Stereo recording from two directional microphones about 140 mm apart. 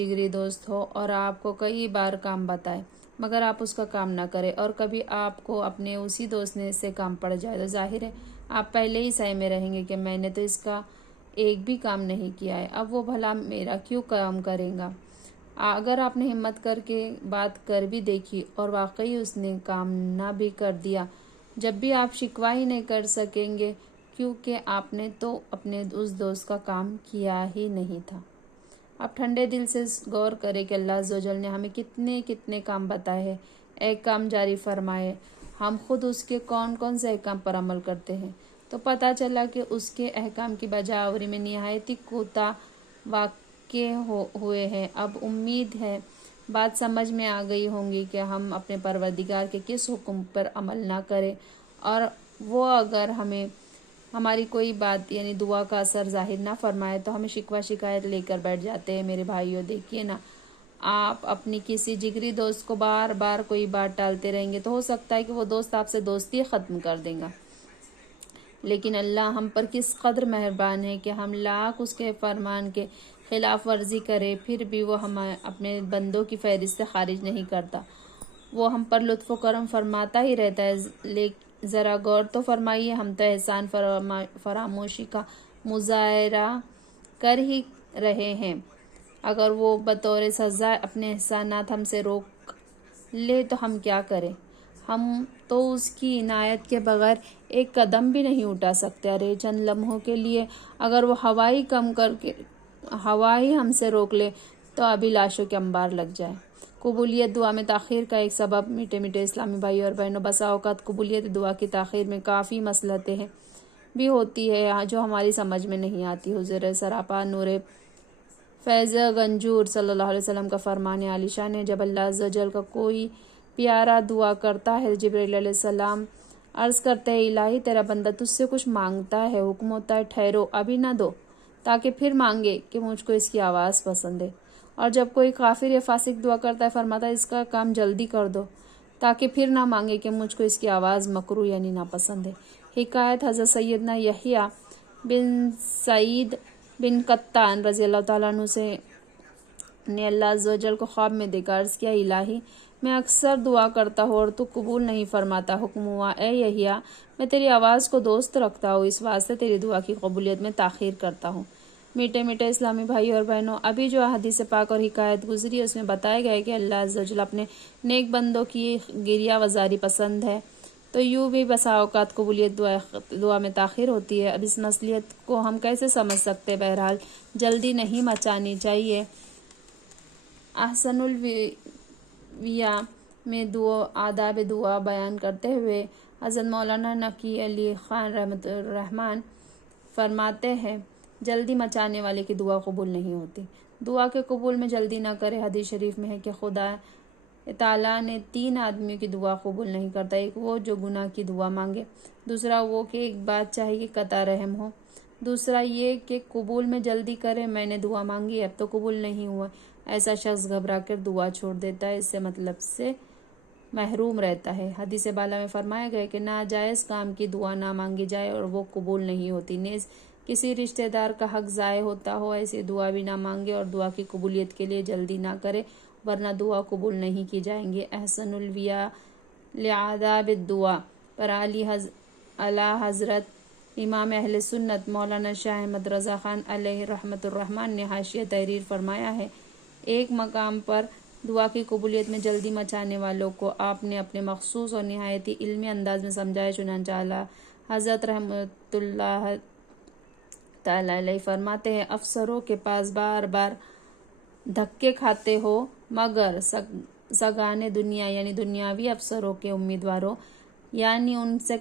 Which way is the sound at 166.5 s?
40° right (ahead or behind).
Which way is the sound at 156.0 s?
40° right (ahead or behind).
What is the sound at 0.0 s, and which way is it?
Speech, 35° right (ahead or behind).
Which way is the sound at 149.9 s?
40° right (ahead or behind).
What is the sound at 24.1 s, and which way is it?
A woman's voice, 35° right (ahead or behind).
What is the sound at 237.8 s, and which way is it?
Speech, 45° right (ahead or behind).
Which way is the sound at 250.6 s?
45° right (ahead or behind).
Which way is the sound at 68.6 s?
35° right (ahead or behind).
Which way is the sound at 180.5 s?
40° right (ahead or behind).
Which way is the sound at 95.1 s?
35° right (ahead or behind).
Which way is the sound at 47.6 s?
30° right (ahead or behind).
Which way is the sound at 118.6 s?
35° right (ahead or behind).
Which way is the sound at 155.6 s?
25° right (ahead or behind).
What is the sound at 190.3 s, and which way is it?
Speech, 45° right (ahead or behind).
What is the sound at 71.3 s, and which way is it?
A woman's voice, 35° right (ahead or behind).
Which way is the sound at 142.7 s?
40° right (ahead or behind).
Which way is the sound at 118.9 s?
35° right (ahead or behind).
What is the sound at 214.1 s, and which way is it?
A woman's voice, 45° right (ahead or behind).